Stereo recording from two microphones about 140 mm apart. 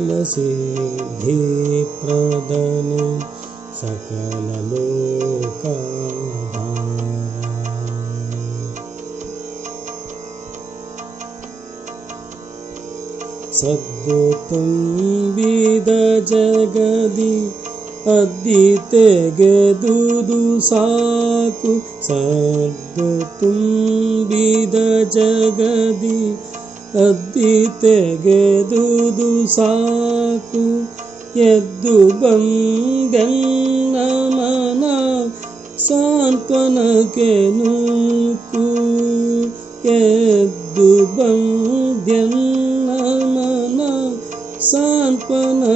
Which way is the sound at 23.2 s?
55° right (ahead or behind).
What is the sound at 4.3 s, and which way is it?
Music, 60° right (ahead or behind).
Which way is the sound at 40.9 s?
60° right (ahead or behind).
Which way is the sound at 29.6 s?
50° right (ahead or behind).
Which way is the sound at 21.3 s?
60° right (ahead or behind).